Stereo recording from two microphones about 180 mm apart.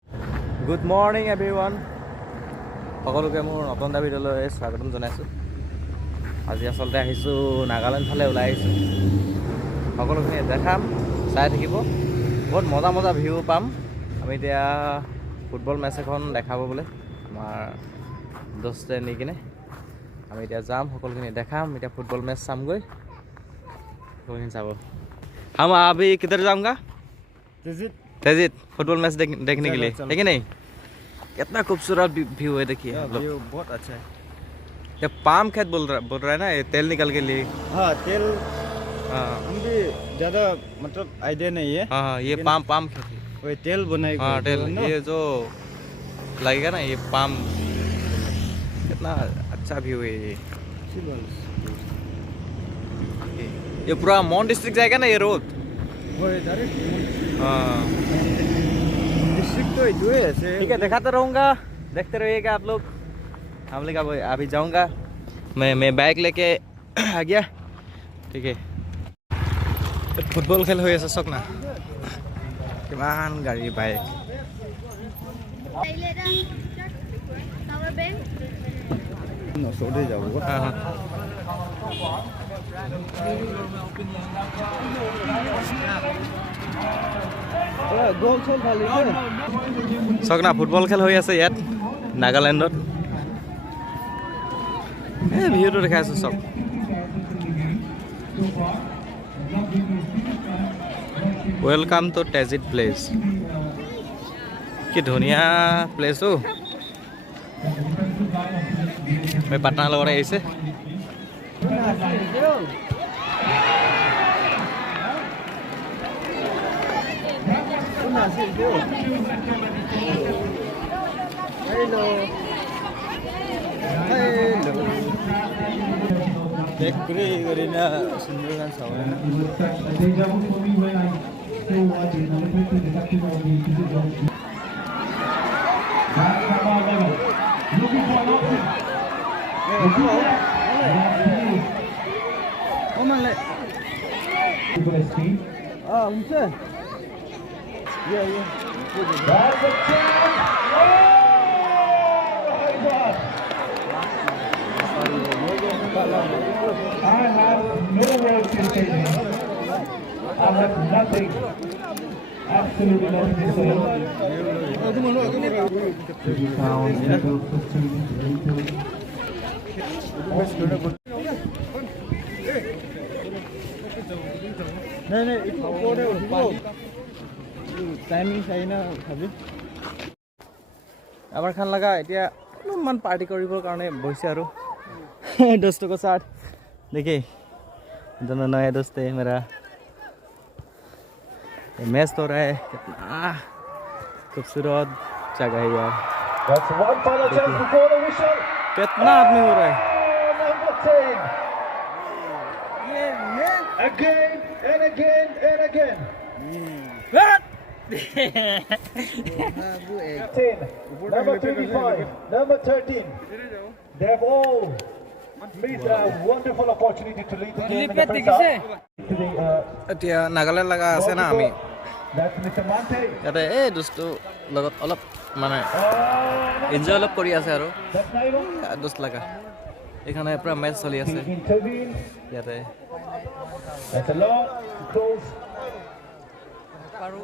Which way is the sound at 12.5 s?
10° right (ahead or behind).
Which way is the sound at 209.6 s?
60° left (ahead or behind).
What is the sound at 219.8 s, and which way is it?
A man's voice, centre (ahead or behind).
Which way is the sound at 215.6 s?
55° left (ahead or behind).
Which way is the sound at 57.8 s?
60° right (ahead or behind).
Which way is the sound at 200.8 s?
15° right (ahead or behind).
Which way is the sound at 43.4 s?
40° right (ahead or behind).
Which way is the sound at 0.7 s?
15° right (ahead or behind).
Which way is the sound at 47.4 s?
45° left (ahead or behind).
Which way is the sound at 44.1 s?
Centre (ahead or behind).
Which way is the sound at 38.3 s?
Centre (ahead or behind).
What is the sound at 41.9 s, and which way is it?
Speech, centre (ahead or behind).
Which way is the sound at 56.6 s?
90° right.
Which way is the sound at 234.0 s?
30° left (ahead or behind).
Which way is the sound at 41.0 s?
35° right (ahead or behind).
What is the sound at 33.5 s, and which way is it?
Speech, 45° left (ahead or behind).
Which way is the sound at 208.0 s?
35° left (ahead or behind).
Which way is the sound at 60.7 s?
10° right (ahead or behind).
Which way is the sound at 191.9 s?
15° right (ahead or behind).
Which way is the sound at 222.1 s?
75° right (ahead or behind).